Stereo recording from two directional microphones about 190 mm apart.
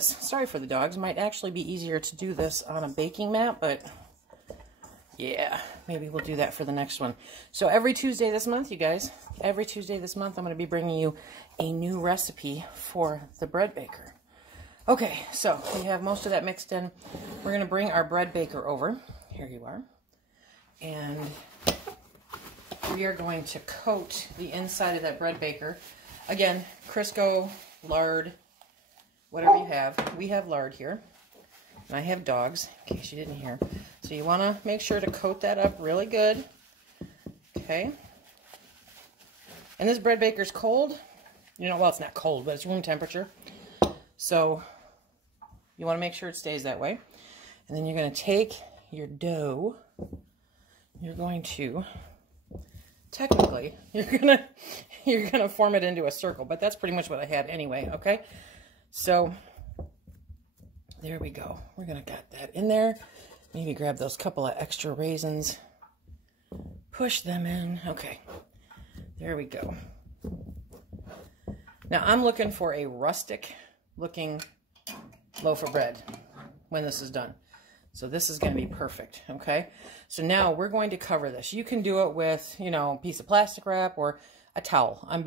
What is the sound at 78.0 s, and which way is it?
Speech, 35° right (ahead or behind).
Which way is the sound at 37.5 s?
45° right (ahead or behind).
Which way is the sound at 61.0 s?
40° right (ahead or behind).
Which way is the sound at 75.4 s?
45° right (ahead or behind).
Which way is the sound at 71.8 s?
40° right (ahead or behind).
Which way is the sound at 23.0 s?
45° right (ahead or behind).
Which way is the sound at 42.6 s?
45° right (ahead or behind).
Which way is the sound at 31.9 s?
45° right (ahead or behind).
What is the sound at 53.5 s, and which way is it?
A woman's voice, 45° right (ahead or behind).